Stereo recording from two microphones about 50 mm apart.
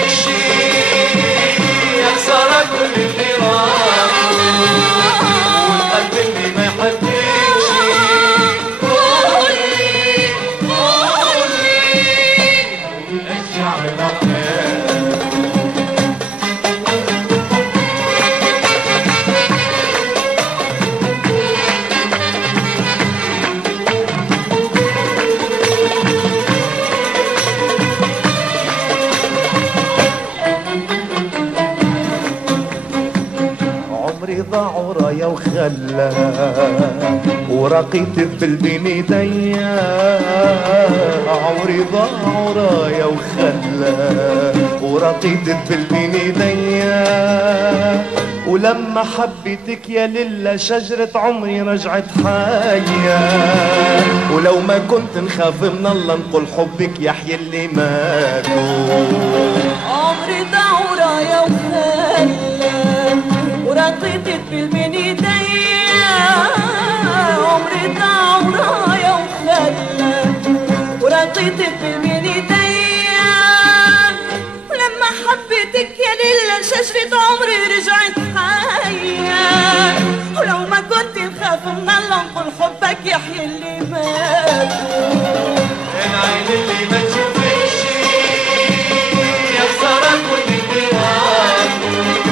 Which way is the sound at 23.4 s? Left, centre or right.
Right.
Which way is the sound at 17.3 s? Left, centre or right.
Right.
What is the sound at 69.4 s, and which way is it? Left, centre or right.
Music, right.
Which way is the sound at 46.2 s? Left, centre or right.
Right.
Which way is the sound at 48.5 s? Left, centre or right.
Right.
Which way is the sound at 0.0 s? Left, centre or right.
Right.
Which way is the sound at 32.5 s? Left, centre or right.
Right.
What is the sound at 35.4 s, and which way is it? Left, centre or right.
Speech, right.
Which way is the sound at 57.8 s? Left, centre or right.
Right.